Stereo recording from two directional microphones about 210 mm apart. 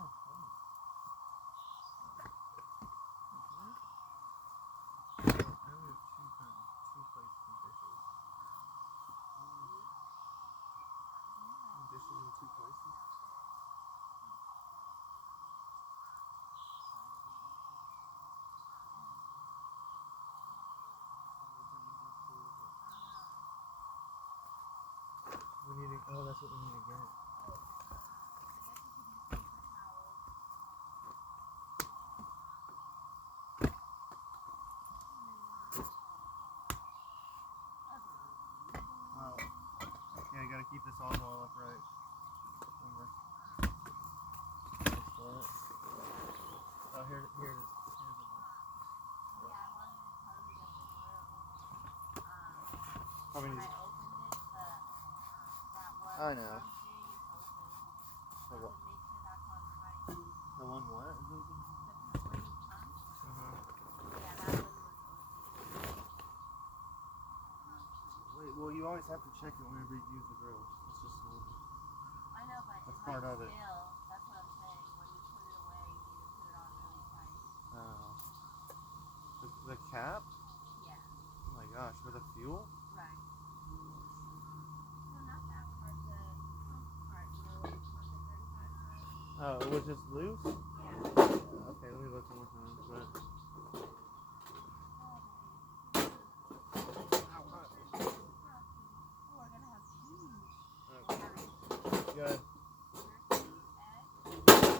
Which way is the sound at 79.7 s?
10° left (ahead or behind).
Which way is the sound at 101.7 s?
5° right (ahead or behind).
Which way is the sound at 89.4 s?
Centre (ahead or behind).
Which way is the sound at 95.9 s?
5° right (ahead or behind).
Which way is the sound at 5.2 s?
10° left (ahead or behind).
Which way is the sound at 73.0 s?
10° left (ahead or behind).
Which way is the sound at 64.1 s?
5° left (ahead or behind).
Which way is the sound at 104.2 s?
5° right (ahead or behind).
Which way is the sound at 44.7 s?
5° left (ahead or behind).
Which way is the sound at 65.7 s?
5° left (ahead or behind).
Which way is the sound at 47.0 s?
5° left (ahead or behind).